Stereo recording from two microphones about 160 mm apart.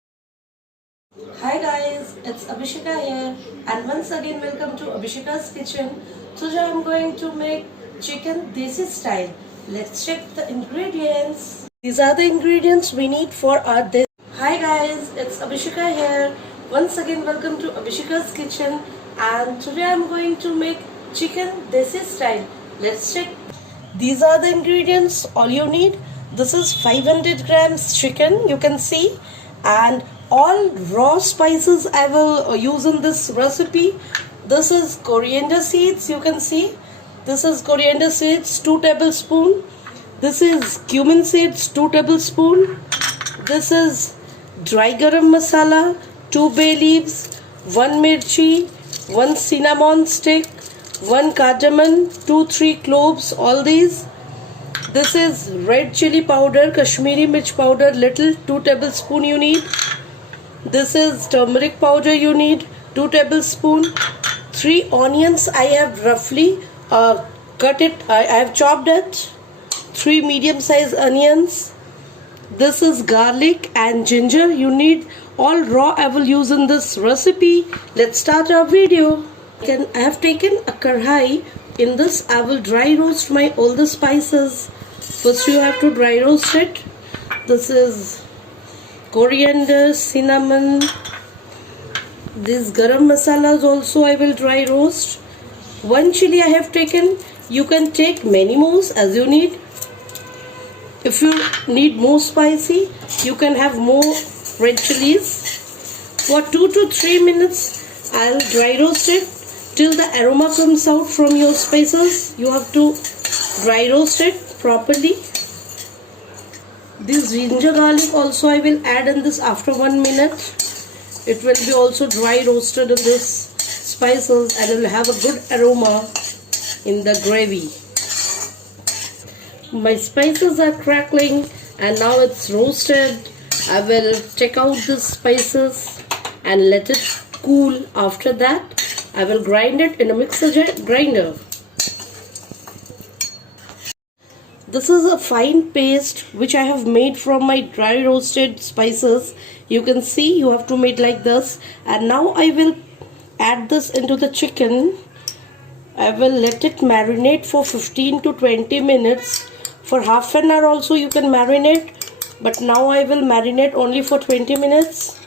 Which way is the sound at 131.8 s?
70° left (ahead or behind).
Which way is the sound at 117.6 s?
65° left (ahead or behind).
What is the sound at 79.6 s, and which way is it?
Speech, 90° left.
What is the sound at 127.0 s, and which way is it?
A woman's voice, 75° left (ahead or behind).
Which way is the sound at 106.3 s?
70° left (ahead or behind).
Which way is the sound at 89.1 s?
85° left.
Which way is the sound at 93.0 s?
90° left.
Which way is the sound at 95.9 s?
85° left.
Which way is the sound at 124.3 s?
70° left (ahead or behind).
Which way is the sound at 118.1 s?
75° left (ahead or behind).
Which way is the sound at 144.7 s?
60° left (ahead or behind).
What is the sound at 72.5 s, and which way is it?
A man's voice, 55° left (ahead or behind).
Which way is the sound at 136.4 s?
70° left (ahead or behind).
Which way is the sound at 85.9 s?
90° left.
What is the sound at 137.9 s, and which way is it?
A woman's voice, 70° left (ahead or behind).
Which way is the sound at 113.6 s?
70° left (ahead or behind).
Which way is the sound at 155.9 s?
45° left (ahead or behind).